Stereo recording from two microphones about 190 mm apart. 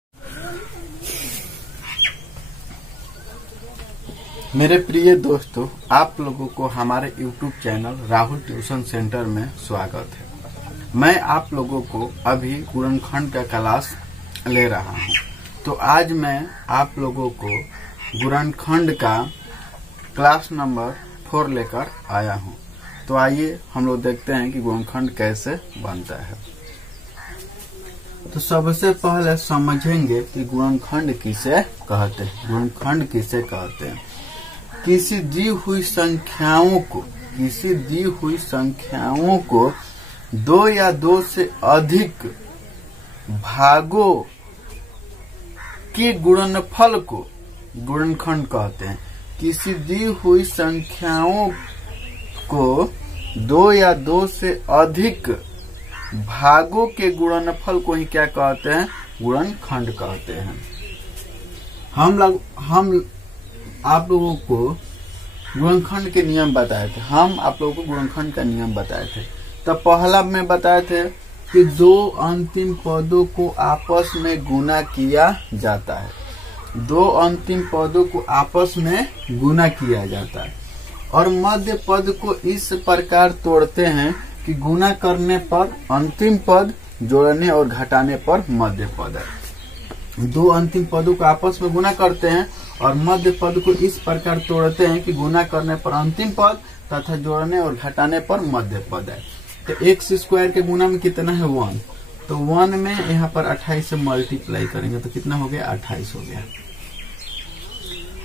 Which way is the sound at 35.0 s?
20° right (ahead or behind).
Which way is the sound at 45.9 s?
10° right (ahead or behind).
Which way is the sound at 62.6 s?
25° right (ahead or behind).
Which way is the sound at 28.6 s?
15° right (ahead or behind).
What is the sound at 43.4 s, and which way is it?
Speech, 15° right (ahead or behind).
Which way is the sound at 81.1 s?
15° right (ahead or behind).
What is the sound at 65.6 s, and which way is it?
Speech, 20° right (ahead or behind).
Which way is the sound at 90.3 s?
20° right (ahead or behind).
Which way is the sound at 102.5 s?
10° right (ahead or behind).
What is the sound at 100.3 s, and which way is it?
Speech, 20° right (ahead or behind).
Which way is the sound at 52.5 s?
15° right (ahead or behind).